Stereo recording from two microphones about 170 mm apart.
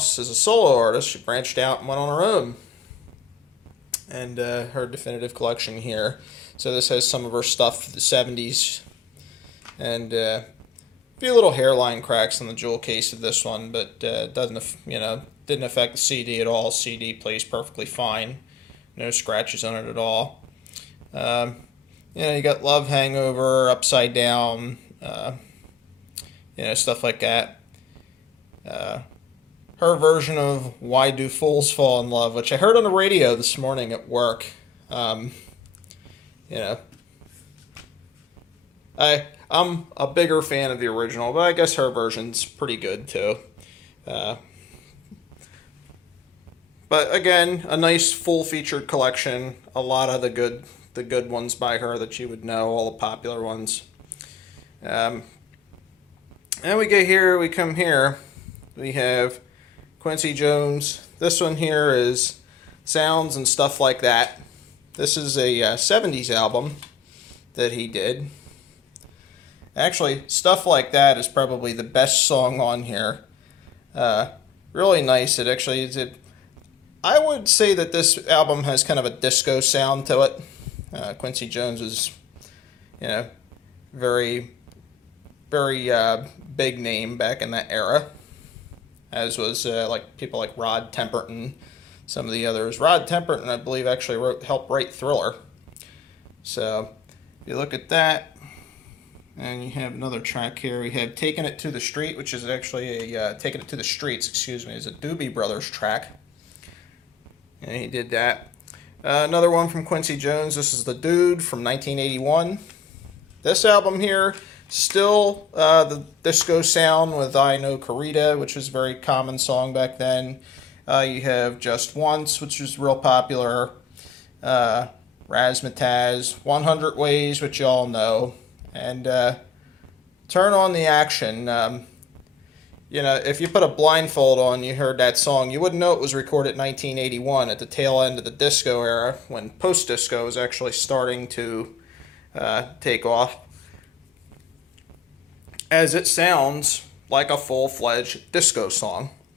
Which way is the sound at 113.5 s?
20° left (ahead or behind).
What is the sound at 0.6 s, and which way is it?
Speech, 30° left (ahead or behind).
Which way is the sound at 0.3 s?
10° left (ahead or behind).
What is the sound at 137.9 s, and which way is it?
Speech, 20° left (ahead or behind).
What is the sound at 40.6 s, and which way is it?
Speech, 25° left (ahead or behind).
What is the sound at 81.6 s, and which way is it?
Speech, 20° left (ahead or behind).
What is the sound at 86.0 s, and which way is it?
Speech, 20° left (ahead or behind).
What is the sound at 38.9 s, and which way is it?
Speech, 10° left (ahead or behind).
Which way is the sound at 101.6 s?
25° left (ahead or behind).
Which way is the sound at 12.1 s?
15° left (ahead or behind).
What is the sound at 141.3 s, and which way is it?
Speech, 25° left (ahead or behind).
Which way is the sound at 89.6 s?
20° left (ahead or behind).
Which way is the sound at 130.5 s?
10° left (ahead or behind).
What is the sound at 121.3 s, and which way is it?
Speech, 35° left (ahead or behind).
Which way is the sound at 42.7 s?
Centre (ahead or behind).